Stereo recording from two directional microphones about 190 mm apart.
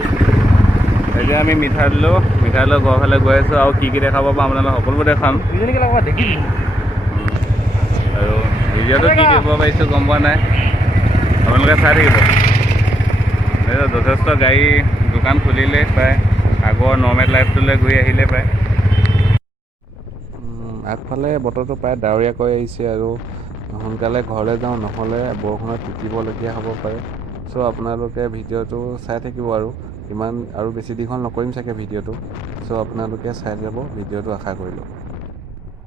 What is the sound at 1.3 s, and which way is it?
Speech, 15° left (ahead or behind).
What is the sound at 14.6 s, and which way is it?
Speech, 85° left.